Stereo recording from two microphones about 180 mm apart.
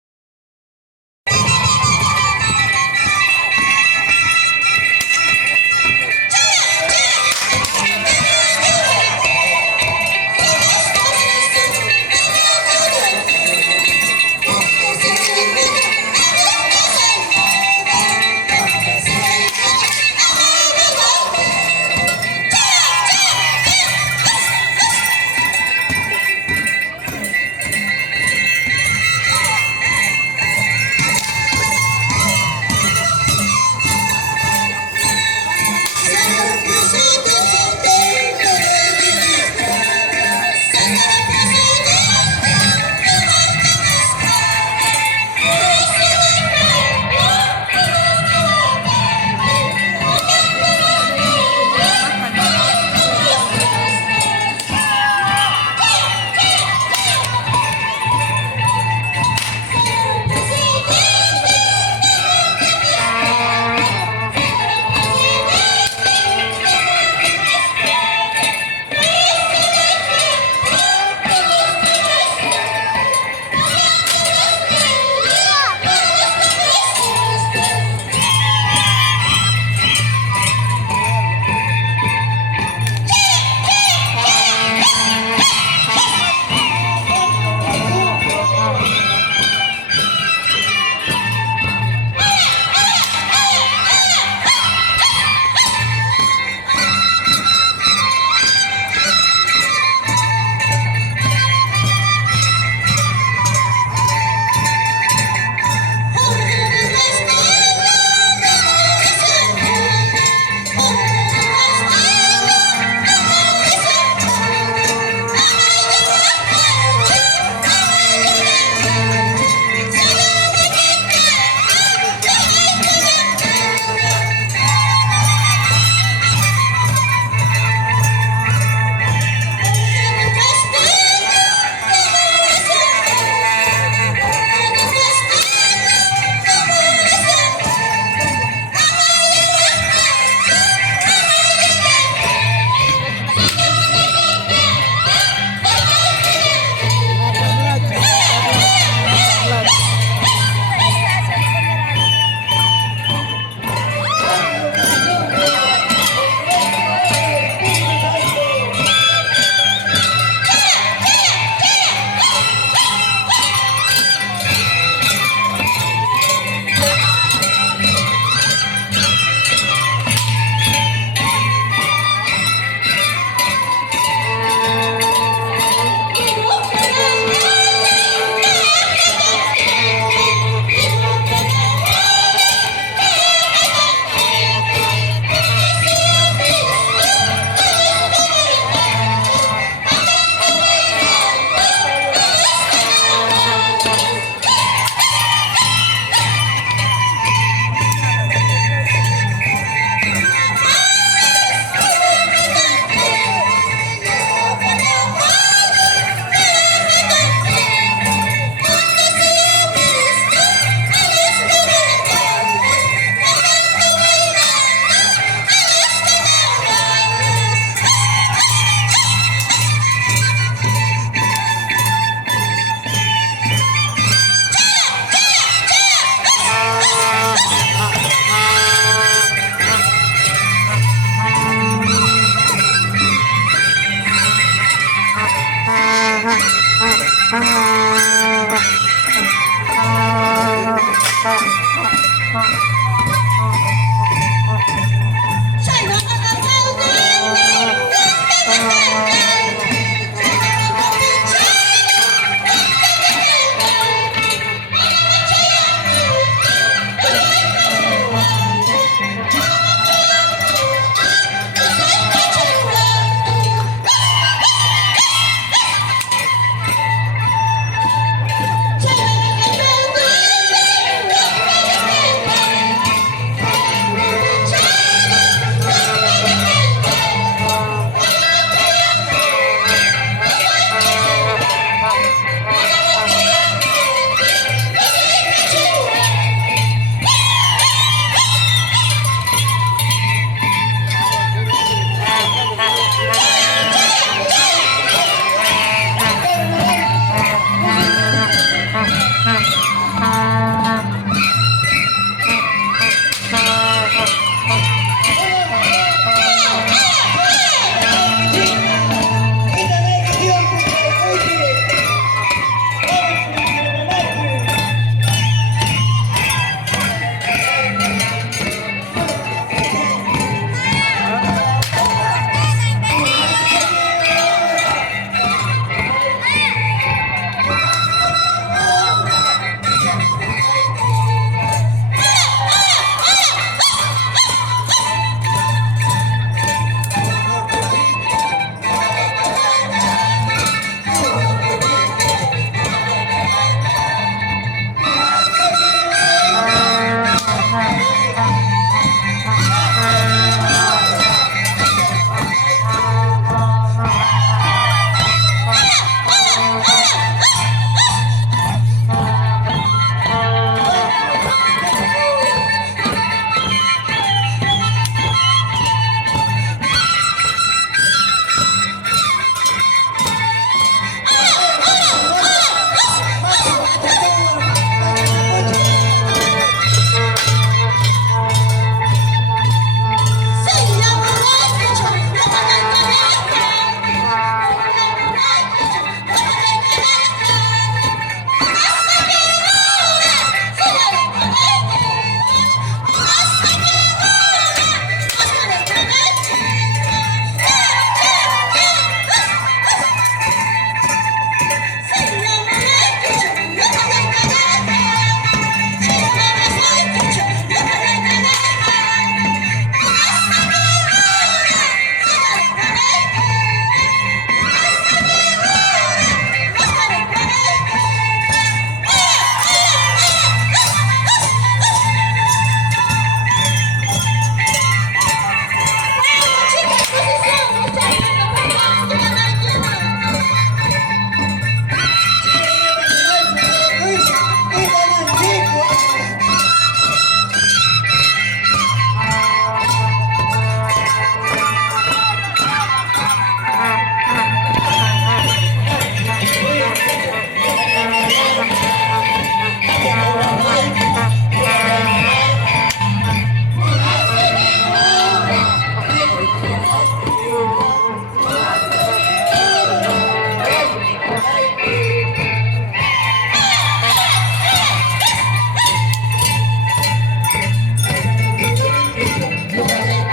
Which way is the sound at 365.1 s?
70° left (ahead or behind).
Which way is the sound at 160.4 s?
55° left (ahead or behind).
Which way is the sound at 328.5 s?
80° left.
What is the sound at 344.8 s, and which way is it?
Music, 70° left (ahead or behind).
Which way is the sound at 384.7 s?
70° left (ahead or behind).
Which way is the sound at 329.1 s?
75° left (ahead or behind).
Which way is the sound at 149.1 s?
45° left (ahead or behind).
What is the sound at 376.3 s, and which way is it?
Music, 70° left (ahead or behind).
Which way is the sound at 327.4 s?
70° left (ahead or behind).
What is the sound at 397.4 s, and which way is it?
Music, 70° left (ahead or behind).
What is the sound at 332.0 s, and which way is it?
Music, 65° left (ahead or behind).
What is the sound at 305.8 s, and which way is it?
Music, 55° left (ahead or behind).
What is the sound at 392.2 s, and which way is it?
Music, 75° left (ahead or behind).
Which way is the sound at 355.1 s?
70° left (ahead or behind).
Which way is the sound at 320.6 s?
45° right (ahead or behind).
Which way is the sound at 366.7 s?
70° left (ahead or behind).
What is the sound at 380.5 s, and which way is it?
Music, 75° left (ahead or behind).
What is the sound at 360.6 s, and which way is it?
Music, 70° left (ahead or behind).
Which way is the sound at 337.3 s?
70° left (ahead or behind).